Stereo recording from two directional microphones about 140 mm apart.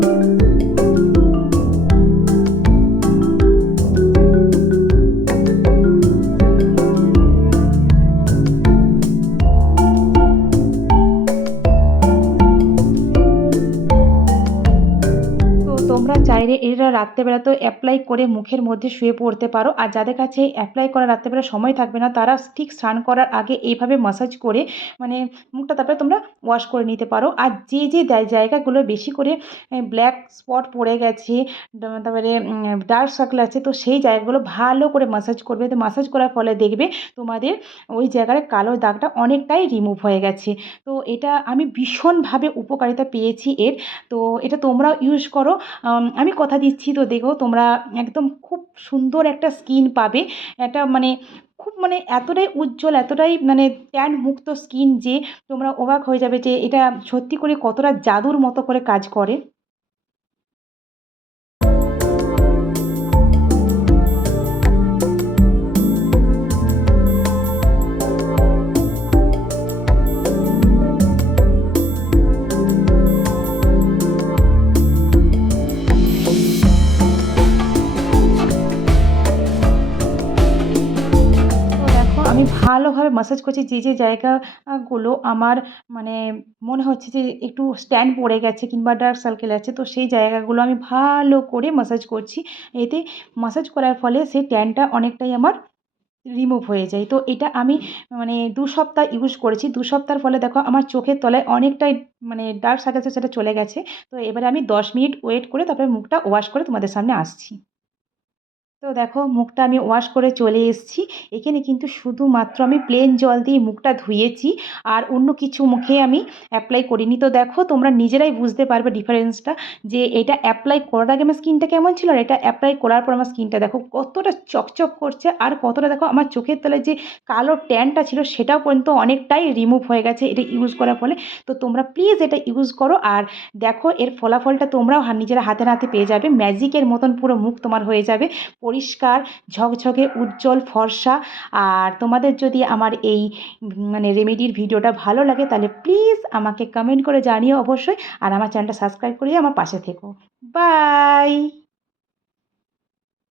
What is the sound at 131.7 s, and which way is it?
A woman's voice, 15° right (ahead or behind).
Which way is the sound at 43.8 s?
10° right (ahead or behind).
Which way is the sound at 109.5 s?
20° right (ahead or behind).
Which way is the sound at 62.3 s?
Centre (ahead or behind).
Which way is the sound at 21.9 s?
15° right (ahead or behind).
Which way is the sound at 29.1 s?
15° right (ahead or behind).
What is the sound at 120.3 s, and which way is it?
Speech, 15° right (ahead or behind).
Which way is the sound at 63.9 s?
Centre (ahead or behind).